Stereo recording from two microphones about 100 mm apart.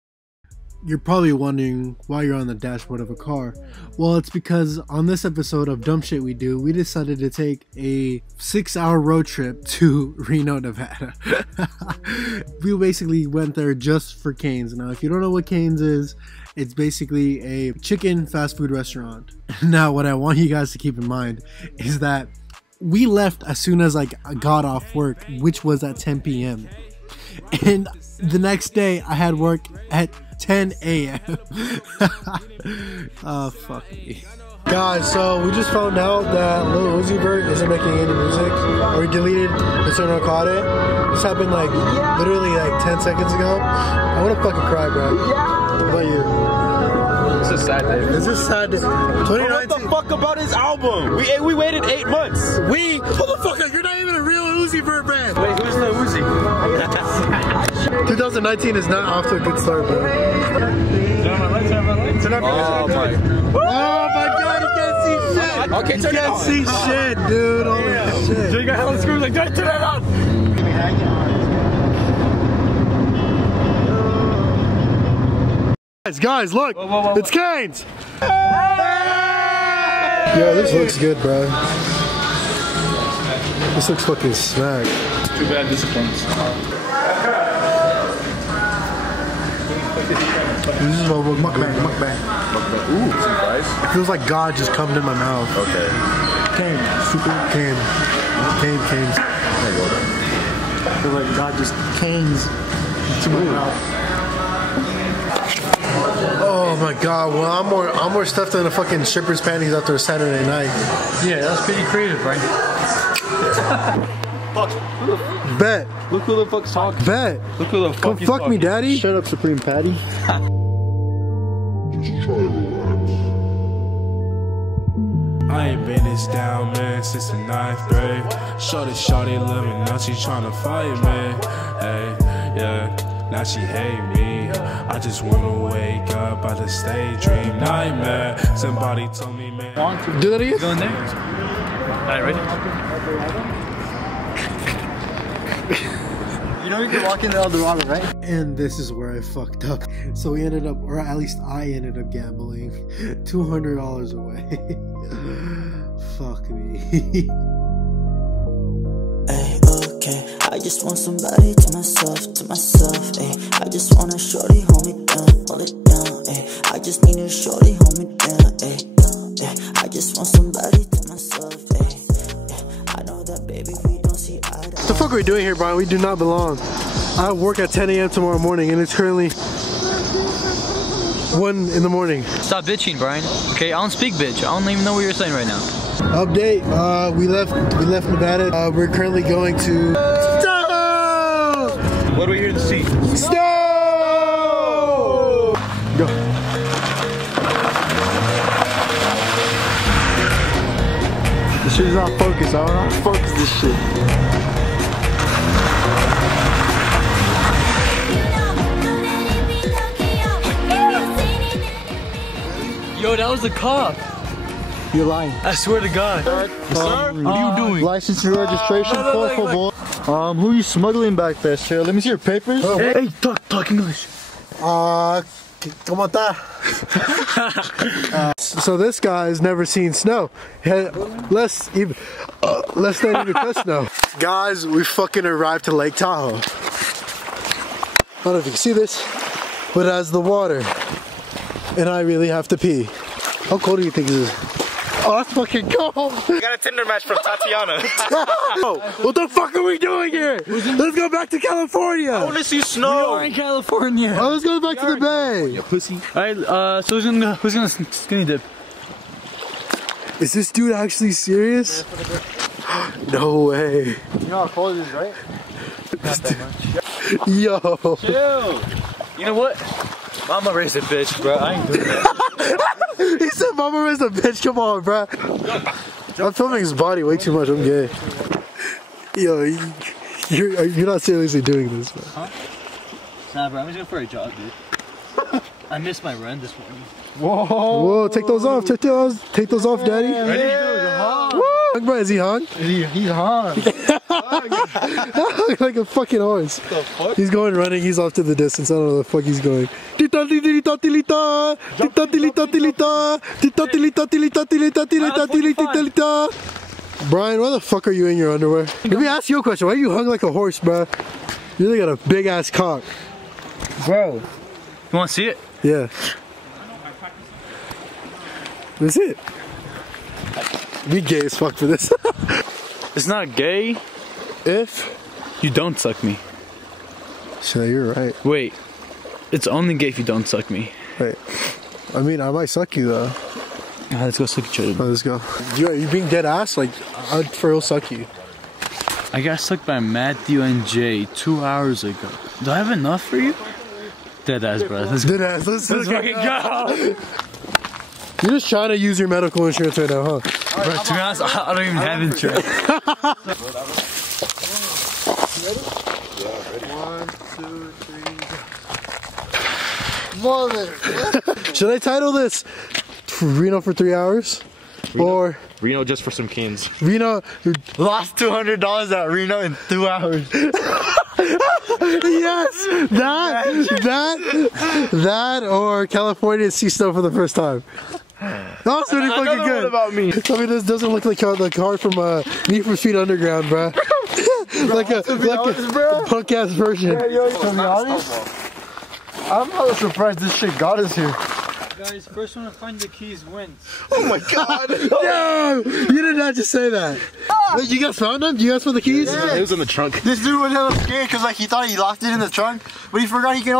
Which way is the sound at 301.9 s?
20° right (ahead or behind).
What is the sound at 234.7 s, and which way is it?
Speech, 5° left (ahead or behind).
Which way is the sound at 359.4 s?
Centre (ahead or behind).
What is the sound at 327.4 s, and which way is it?
Speech, 50° left (ahead or behind).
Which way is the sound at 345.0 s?
30° left (ahead or behind).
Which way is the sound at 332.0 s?
45° left (ahead or behind).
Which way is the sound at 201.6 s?
5° left (ahead or behind).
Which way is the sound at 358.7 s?
25° left (ahead or behind).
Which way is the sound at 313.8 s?
Centre (ahead or behind).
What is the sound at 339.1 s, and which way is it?
Speech, 5° right (ahead or behind).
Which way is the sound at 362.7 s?
20° right (ahead or behind).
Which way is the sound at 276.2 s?
10° left (ahead or behind).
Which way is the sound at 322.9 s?
25° left (ahead or behind).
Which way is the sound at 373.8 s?
Centre (ahead or behind).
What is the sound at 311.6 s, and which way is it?
Speech, 20° right (ahead or behind).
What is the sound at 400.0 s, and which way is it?
Speech, 5° right (ahead or behind).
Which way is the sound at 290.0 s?
50° left (ahead or behind).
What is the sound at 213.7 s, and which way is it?
Music, 10° left (ahead or behind).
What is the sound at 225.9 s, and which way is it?
Speech, 25° right (ahead or behind).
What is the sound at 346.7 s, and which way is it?
Speech, 55° left (ahead or behind).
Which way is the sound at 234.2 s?
15° left (ahead or behind).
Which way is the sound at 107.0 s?
5° left (ahead or behind).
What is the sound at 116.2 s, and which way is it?
Speech, 55° left (ahead or behind).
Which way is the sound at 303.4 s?
5° right (ahead or behind).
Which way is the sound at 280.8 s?
5° right (ahead or behind).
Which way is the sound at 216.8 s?
55° left (ahead or behind).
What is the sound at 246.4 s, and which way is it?
Speech, 15° left (ahead or behind).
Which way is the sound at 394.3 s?
30° right (ahead or behind).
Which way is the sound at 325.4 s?
20° left (ahead or behind).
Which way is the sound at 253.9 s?
40° left (ahead or behind).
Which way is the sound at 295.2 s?
5° right (ahead or behind).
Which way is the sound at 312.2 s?
Centre (ahead or behind).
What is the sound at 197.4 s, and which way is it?
Music, centre (ahead or behind).